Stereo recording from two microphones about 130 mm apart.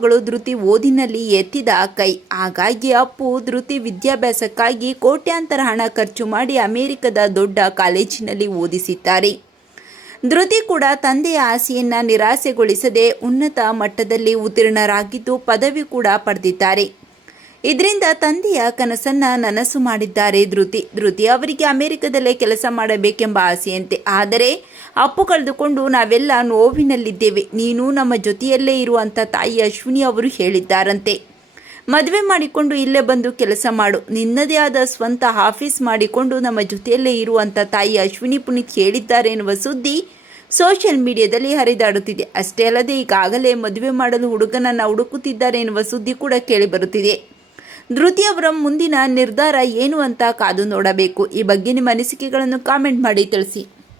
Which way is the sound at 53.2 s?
40° right (ahead or behind).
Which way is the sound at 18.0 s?
20° right (ahead or behind).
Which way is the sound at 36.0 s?
15° right (ahead or behind).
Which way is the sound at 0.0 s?
20° right (ahead or behind).